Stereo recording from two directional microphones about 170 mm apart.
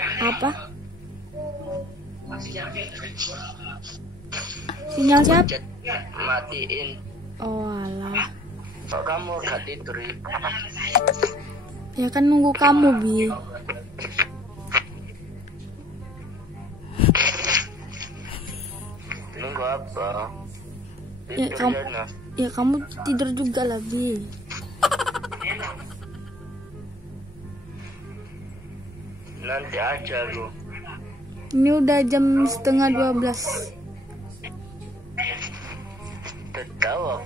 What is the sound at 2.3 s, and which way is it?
Speech, 20° right (ahead or behind).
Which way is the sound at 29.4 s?
15° right (ahead or behind).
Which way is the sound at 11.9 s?
25° right (ahead or behind).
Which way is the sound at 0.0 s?
20° right (ahead or behind).